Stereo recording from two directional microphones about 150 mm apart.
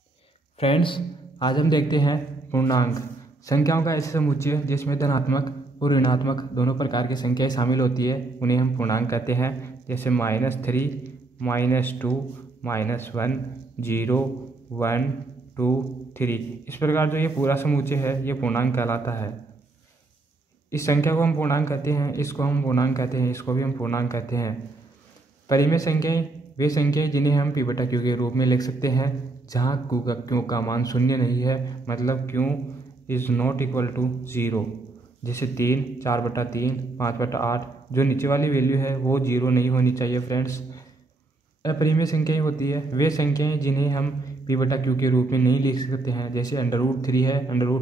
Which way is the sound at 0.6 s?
35° left (ahead or behind).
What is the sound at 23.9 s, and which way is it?
A man's voice, 20° left (ahead or behind).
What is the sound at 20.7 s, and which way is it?
A man's voice, 20° left (ahead or behind).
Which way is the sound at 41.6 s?
25° left (ahead or behind).